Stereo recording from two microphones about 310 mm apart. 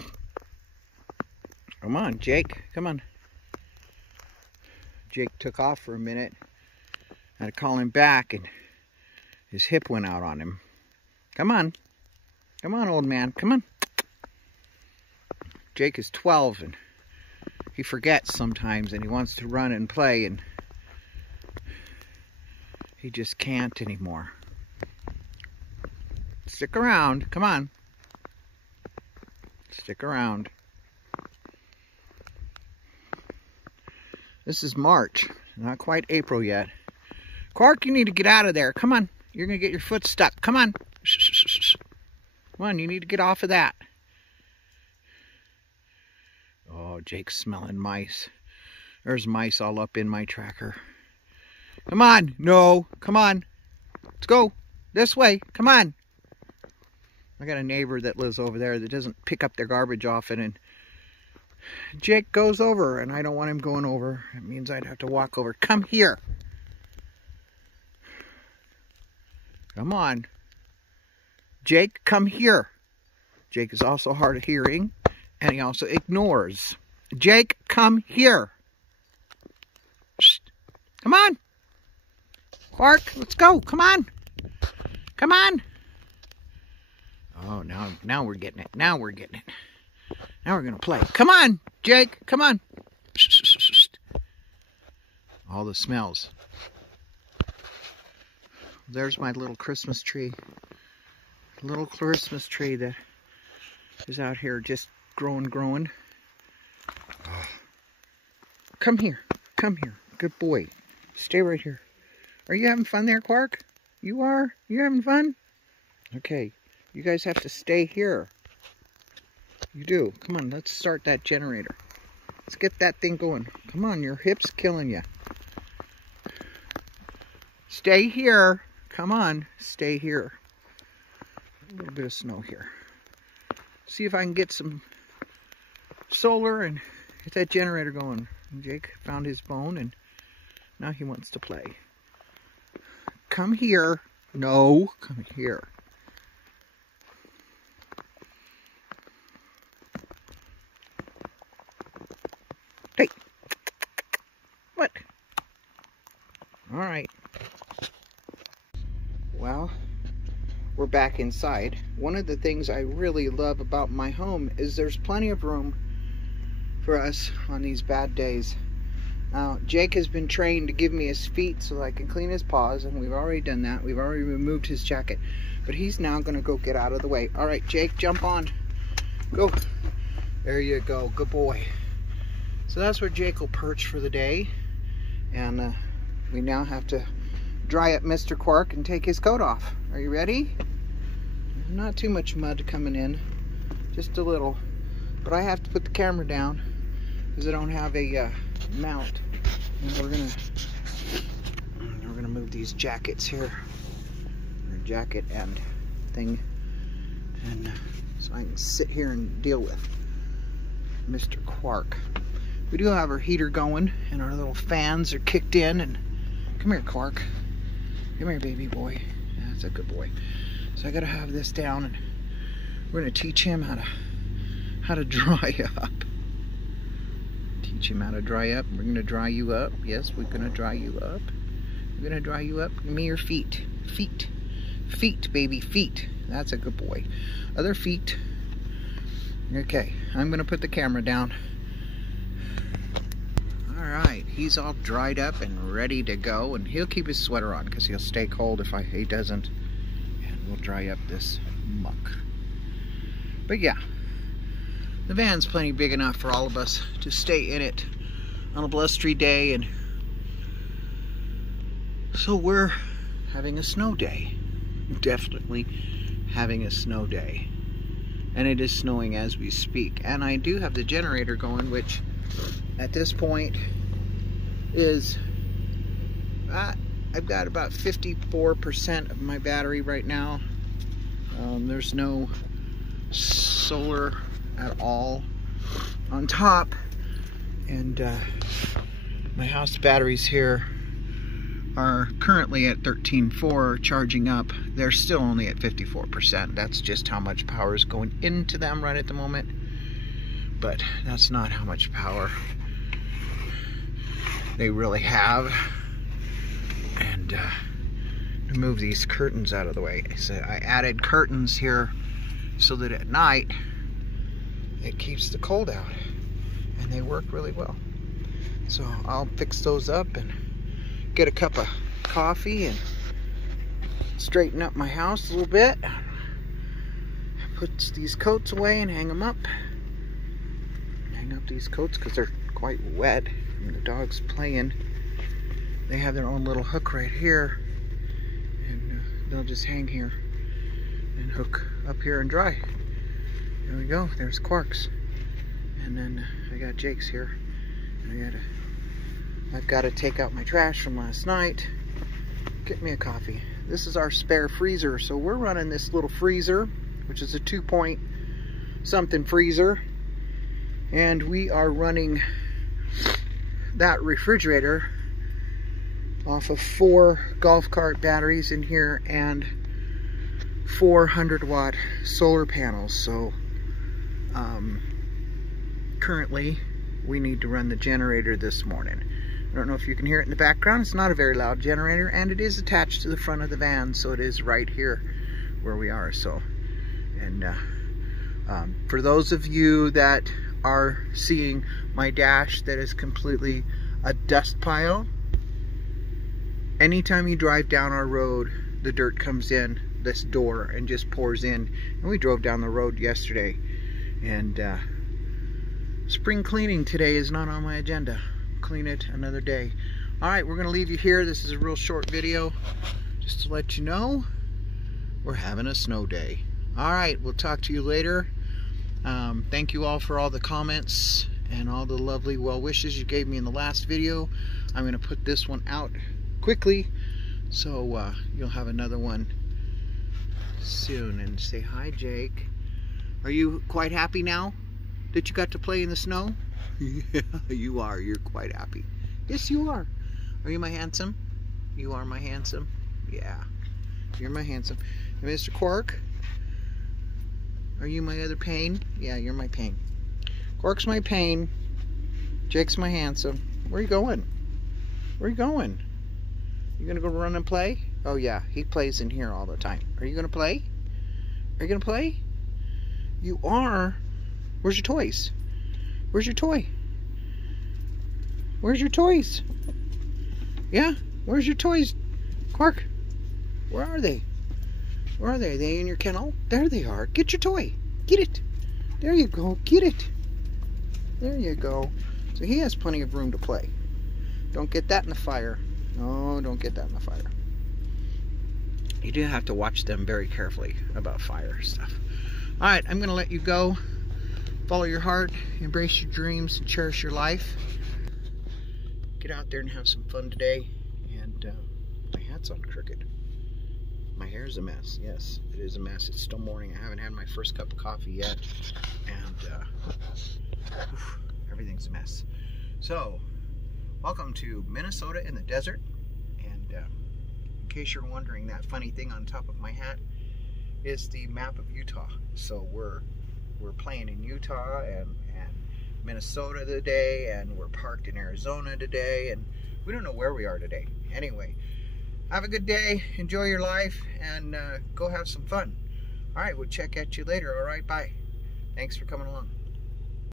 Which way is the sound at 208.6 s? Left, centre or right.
Centre.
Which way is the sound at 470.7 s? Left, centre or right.
Centre.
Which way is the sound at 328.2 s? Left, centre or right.
Centre.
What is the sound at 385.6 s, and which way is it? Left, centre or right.
Speech, centre.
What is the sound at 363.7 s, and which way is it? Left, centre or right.
Speech, centre.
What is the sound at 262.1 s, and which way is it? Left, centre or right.
Speech, centre.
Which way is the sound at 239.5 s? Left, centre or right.
Centre.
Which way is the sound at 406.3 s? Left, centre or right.
Centre.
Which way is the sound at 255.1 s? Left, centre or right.
Centre.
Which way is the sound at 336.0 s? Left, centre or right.
Right.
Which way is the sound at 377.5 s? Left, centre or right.
Centre.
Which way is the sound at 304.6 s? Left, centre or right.
Centre.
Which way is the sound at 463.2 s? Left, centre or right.
Centre.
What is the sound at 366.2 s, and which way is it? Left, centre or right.
Speech, right.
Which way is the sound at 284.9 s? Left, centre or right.
Centre.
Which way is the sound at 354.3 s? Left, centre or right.
Centre.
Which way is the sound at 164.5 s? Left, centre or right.
Centre.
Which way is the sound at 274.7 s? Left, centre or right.
Centre.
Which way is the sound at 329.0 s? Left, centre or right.
Centre.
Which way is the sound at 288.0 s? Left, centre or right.
Centre.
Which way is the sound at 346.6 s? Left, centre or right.
Centre.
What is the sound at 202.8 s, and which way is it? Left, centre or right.
Speech, centre.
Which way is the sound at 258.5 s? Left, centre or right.
Centre.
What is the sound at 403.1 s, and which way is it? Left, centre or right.
Speech, right.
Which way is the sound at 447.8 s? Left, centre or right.
Centre.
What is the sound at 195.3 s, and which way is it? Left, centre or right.
Speech, centre.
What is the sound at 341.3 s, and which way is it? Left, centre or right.
Speech, centre.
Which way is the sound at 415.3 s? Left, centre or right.
Centre.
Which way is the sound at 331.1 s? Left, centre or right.
Right.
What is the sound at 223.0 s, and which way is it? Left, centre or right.
Speech, centre.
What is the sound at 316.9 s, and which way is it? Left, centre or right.
Speech, centre.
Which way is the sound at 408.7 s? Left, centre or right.
Centre.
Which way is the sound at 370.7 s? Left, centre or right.
Centre.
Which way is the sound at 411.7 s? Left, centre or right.
Centre.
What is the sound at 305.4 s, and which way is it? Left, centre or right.
Speech, centre.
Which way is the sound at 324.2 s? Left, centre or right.
Centre.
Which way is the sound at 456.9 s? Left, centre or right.
Centre.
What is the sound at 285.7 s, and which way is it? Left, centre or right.
Speech, centre.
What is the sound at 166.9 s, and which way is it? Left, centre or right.
Speech, centre.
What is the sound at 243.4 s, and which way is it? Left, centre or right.
Vehicle, centre.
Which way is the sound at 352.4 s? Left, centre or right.
Centre.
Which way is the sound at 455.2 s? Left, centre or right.
Centre.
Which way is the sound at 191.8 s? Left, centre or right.
Centre.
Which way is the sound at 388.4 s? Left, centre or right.
Centre.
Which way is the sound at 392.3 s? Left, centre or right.
Centre.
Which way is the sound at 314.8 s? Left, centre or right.
Centre.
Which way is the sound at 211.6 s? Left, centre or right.
Centre.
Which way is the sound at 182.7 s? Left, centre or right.
Centre.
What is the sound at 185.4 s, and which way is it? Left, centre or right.
Speech, centre.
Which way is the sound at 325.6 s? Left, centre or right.
Centre.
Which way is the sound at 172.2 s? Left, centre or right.
Centre.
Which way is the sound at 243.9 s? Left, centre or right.
Centre.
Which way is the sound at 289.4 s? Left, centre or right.
Right.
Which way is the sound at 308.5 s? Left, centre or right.
Centre.